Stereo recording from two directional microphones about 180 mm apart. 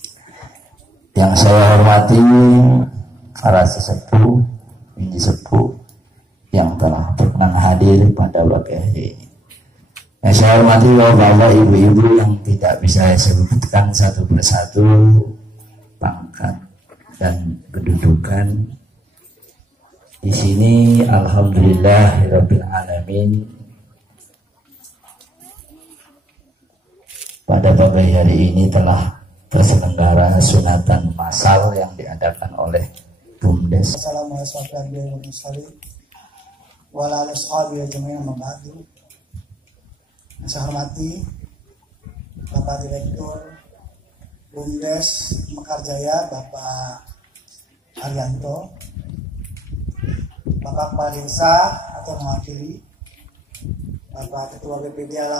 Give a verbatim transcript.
Yang saya hormati para sesepuh, ini sepuh yang telah berkenan hadir pada waktu ini. Yang saya hormati bapak-bapak, ibu-ibu yang tidak bisa saya sebutkan satu persatu pangkat dan kedudukan. Di sini alhamdulillahirabbil alamin. Pada pagi hari ini telah terselenggara sunatan massal yang diadakan oleh Bumdes. Assalamualaikum warahmatullahi wabarakatuh. Saya hormati Bapak Direktur Bumdes Mekarjaya, Bapak Arianto, Bapak Kepala Desa atau mewakili Bapak Ketua B P D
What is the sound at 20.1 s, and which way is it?
Speech, 65° right (ahead or behind).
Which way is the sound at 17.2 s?
60° right (ahead or behind).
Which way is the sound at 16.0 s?
50° right (ahead or behind).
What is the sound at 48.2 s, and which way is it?
Speech, 20° right (ahead or behind).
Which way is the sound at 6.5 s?
30° right (ahead or behind).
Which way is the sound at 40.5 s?
25° right (ahead or behind).